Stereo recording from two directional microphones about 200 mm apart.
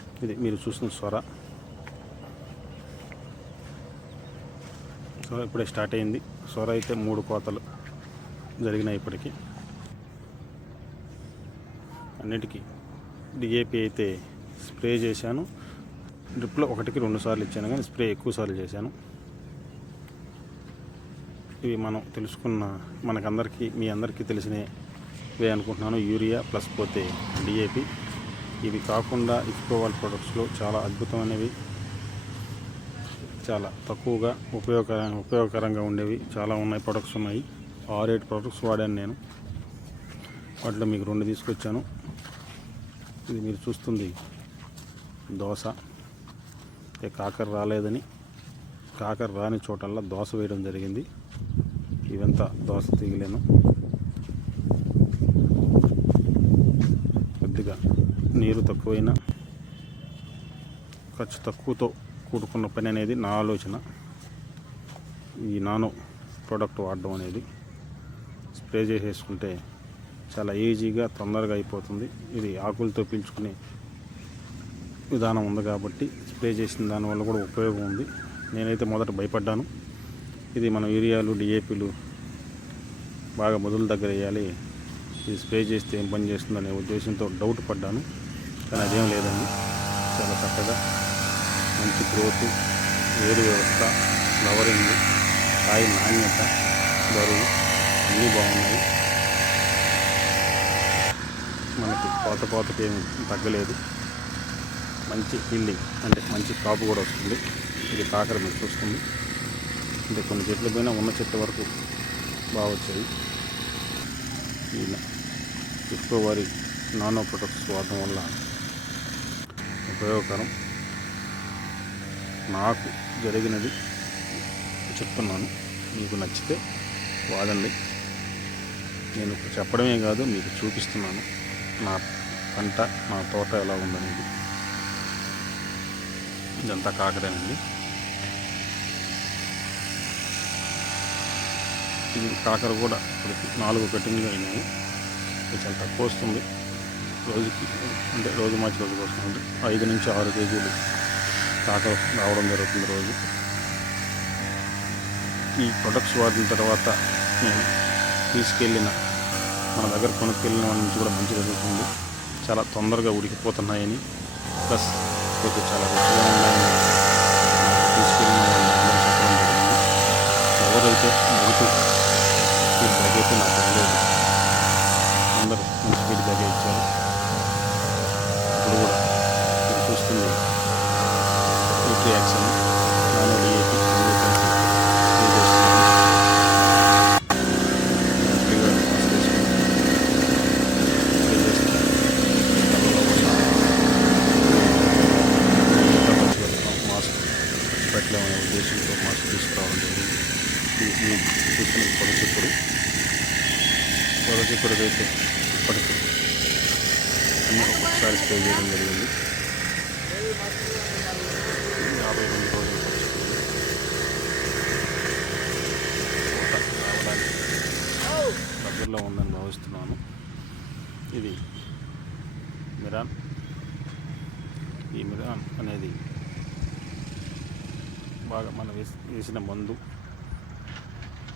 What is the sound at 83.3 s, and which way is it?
Speech, centre (ahead or behind).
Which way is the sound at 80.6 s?
Centre (ahead or behind).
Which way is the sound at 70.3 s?
5° right (ahead or behind).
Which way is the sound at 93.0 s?
40° left (ahead or behind).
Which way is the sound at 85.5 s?
5° right (ahead or behind).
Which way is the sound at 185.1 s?
5° right (ahead or behind).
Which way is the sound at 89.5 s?
20° left (ahead or behind).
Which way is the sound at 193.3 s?
15° right (ahead or behind).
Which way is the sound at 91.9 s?
35° left (ahead or behind).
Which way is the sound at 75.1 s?
5° right (ahead or behind).